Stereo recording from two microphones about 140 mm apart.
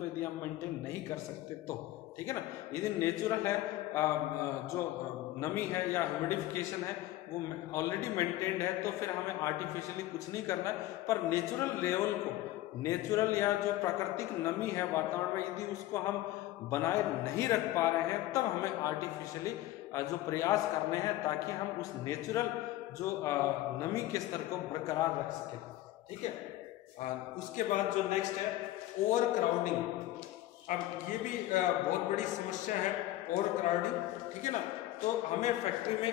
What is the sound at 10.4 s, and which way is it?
A man's voice, 20° left (ahead or behind).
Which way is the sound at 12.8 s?
20° left (ahead or behind).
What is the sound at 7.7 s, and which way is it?
A man's voice, 20° left (ahead or behind).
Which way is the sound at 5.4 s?
15° left (ahead or behind).